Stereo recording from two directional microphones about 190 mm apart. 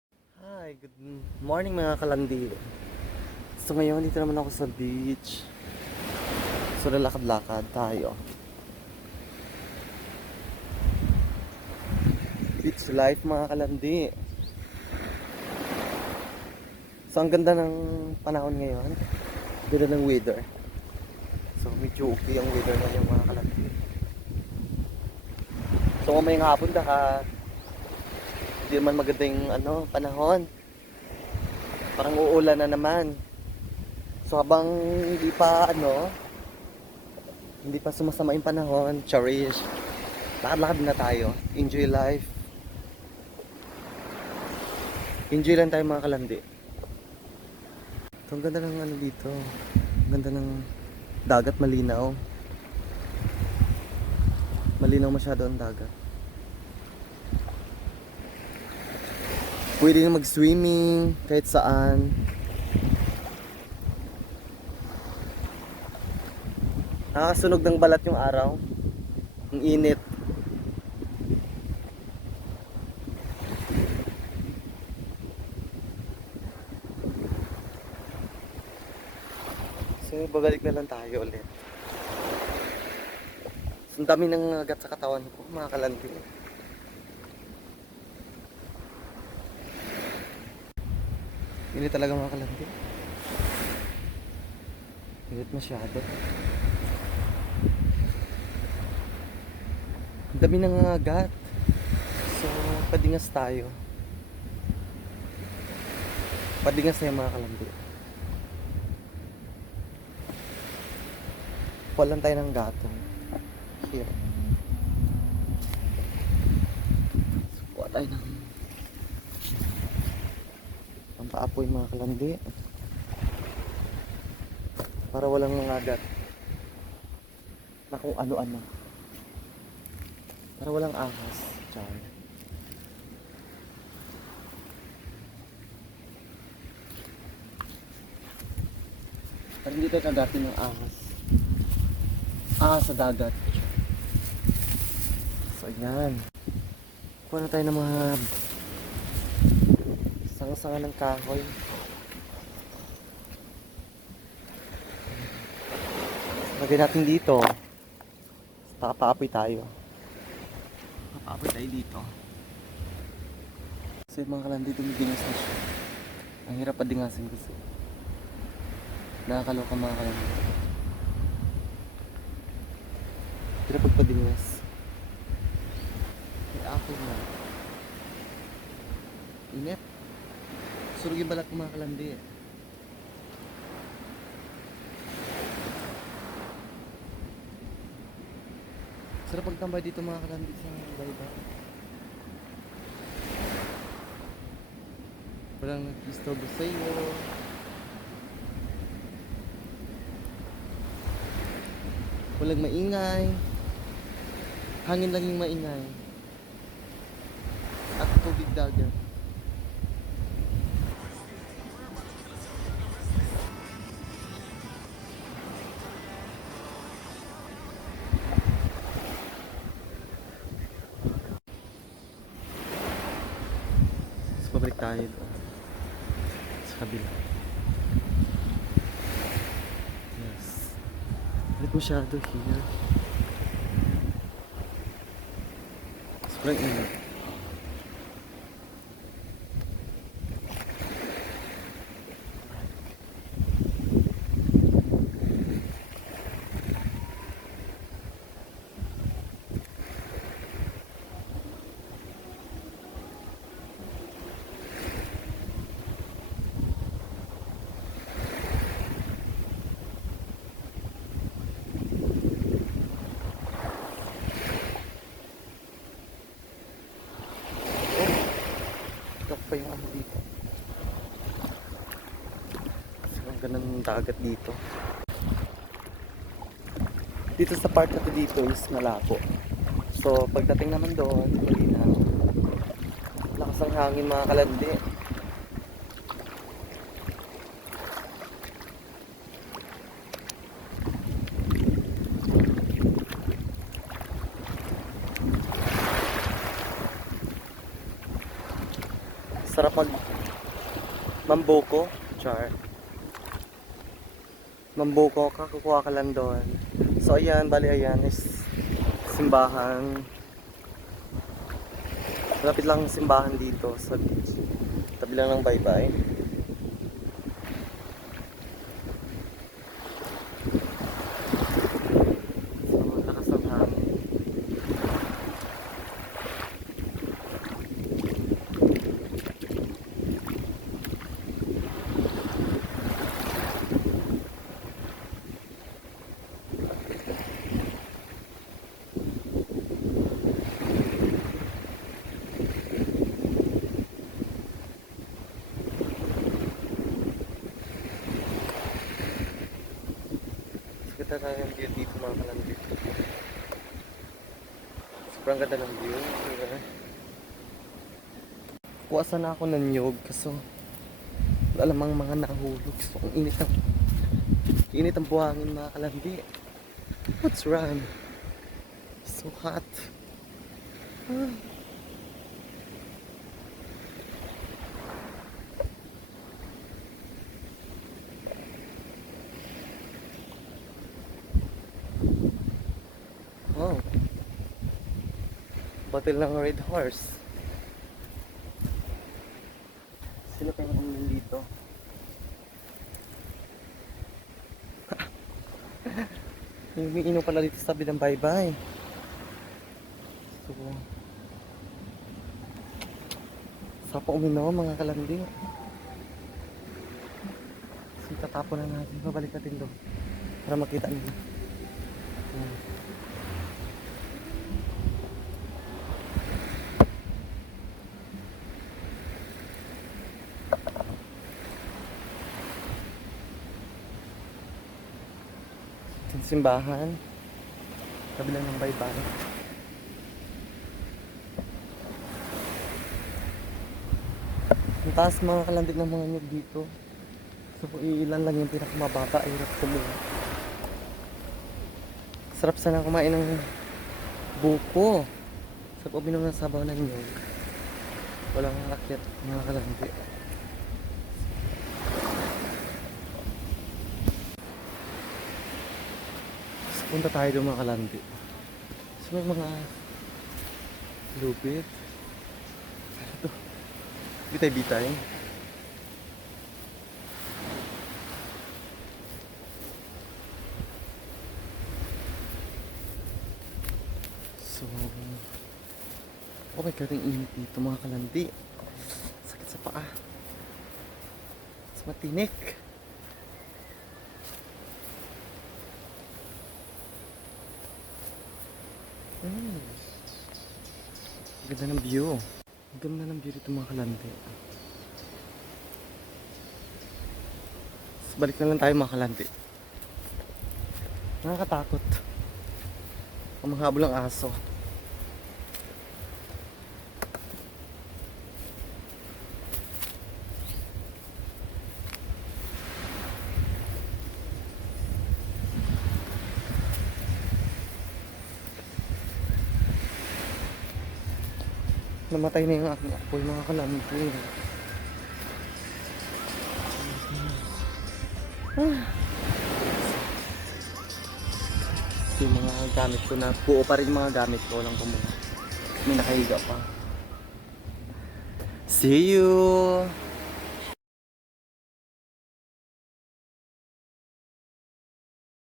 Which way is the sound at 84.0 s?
10° right (ahead or behind).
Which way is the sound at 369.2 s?
Centre (ahead or behind).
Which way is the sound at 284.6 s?
10° right (ahead or behind).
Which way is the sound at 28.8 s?
10° right (ahead or behind).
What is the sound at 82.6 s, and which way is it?
Waves, 60° right (ahead or behind).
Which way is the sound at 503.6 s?
Centre (ahead or behind).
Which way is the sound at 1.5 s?
10° left (ahead or behind).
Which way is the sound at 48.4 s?
15° right (ahead or behind).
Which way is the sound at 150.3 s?
15° right (ahead or behind).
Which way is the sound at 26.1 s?
10° right (ahead or behind).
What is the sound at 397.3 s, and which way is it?
Speech, 5° right (ahead or behind).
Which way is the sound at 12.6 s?
15° right (ahead or behind).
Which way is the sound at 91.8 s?
Centre (ahead or behind).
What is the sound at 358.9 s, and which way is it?
Speech, 5° right (ahead or behind).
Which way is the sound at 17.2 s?
15° right (ahead or behind).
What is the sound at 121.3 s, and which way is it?
Speech, 20° right (ahead or behind).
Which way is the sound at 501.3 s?
5° right (ahead or behind).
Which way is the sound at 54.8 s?
20° right (ahead or behind).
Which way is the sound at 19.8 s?
20° right (ahead or behind).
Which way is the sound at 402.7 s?
5° right (ahead or behind).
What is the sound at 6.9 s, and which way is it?
Speech, 10° right (ahead or behind).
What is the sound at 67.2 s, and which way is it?
Speech, 10° right (ahead or behind).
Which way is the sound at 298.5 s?
Centre (ahead or behind).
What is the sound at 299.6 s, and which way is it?
Boat, 10° right (ahead or behind).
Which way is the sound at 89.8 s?
60° right (ahead or behind).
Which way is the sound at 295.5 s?
5° left (ahead or behind).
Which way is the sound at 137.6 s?
25° right (ahead or behind).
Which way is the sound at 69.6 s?
Centre (ahead or behind).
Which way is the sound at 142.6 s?
30° right (ahead or behind).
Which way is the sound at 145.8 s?
15° right (ahead or behind).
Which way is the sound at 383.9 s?
5° left (ahead or behind).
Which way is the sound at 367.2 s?
Centre (ahead or behind).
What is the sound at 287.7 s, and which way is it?
Boat, 15° right (ahead or behind).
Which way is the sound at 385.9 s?
5° right (ahead or behind).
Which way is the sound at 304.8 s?
15° right (ahead or behind).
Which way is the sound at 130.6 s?
20° right (ahead or behind).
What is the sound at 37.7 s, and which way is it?
Speech, 15° right (ahead or behind).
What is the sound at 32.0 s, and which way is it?
Speech, 10° right (ahead or behind).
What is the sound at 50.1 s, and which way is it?
Speech, 15° right (ahead or behind).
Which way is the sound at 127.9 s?
10° right (ahead or behind).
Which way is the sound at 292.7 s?
10° right (ahead or behind).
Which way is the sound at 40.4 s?
10° right (ahead or behind).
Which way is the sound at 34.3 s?
15° right (ahead or behind).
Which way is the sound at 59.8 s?
15° right (ahead or behind).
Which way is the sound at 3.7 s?
10° left (ahead or behind).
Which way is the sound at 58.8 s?
60° left (ahead or behind).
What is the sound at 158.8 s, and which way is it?
Speech, 10° right (ahead or behind).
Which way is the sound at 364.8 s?
5° right (ahead or behind).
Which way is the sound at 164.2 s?
15° right (ahead or behind).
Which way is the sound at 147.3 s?
10° right (ahead or behind).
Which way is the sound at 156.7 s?
10° right (ahead or behind).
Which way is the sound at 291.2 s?
5° right (ahead or behind).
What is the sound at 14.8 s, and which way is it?
Waves, 70° right (ahead or behind).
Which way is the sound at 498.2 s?
5° right (ahead or behind).